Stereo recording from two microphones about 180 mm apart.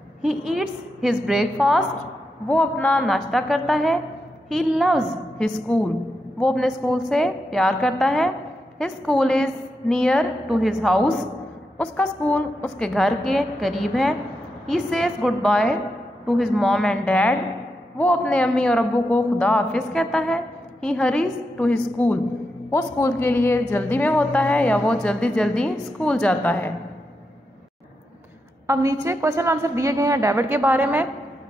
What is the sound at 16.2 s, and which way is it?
A man's voice, centre (ahead or behind).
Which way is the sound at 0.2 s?
Centre (ahead or behind).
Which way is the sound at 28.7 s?
15° right (ahead or behind).